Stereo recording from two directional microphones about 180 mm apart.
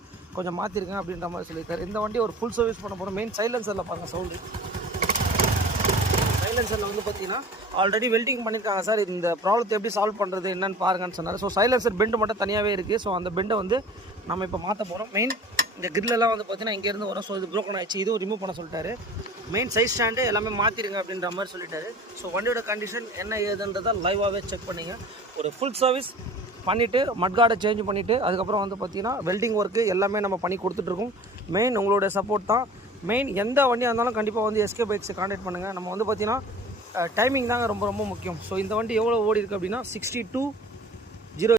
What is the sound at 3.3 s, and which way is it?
A man's voice, 15° right (ahead or behind).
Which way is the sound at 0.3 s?
20° right (ahead or behind).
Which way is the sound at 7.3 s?
25° right (ahead or behind).